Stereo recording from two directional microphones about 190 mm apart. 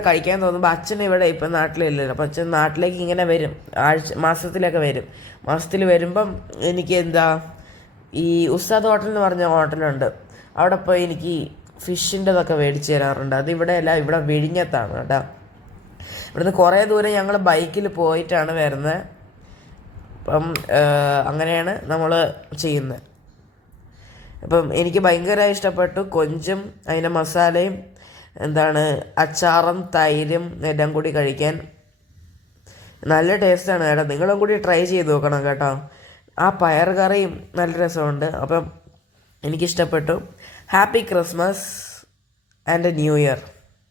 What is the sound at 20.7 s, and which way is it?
Speech, 10° left (ahead or behind).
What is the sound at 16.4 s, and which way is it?
Speech, 10° left (ahead or behind).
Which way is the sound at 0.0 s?
25° left (ahead or behind).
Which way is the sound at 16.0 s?
15° left (ahead or behind).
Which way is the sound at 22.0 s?
10° left (ahead or behind).